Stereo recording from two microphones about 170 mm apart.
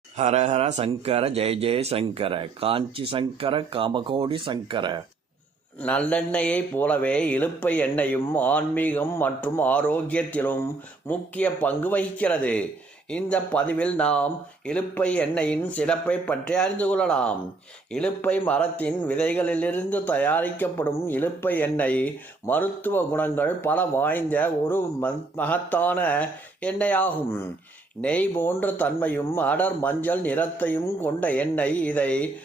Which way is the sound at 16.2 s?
5° left (ahead or behind).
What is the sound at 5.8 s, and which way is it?
Speech, 5° left (ahead or behind).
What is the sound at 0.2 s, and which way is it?
Speech, 40° right (ahead or behind).